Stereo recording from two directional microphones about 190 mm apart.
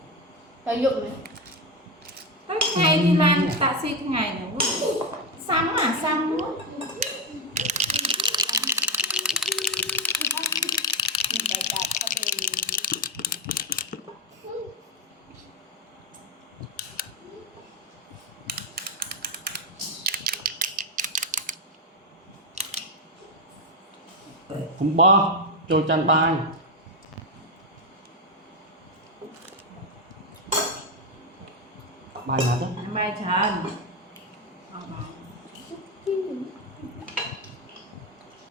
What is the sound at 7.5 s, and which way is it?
Typing, 35° right (ahead or behind).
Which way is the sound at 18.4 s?
50° right (ahead or behind).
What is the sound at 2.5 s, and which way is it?
Speech, 30° right (ahead or behind).